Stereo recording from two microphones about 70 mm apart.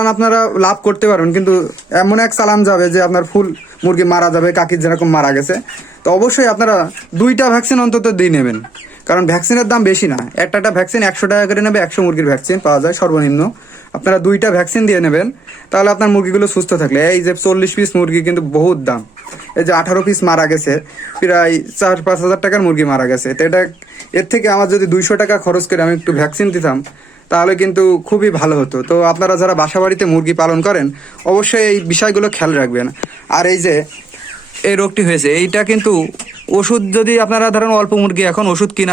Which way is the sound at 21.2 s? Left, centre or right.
Left.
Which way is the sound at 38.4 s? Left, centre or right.
Centre.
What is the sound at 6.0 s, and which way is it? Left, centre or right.
A man's voice, left.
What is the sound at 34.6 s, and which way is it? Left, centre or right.
Speech, centre.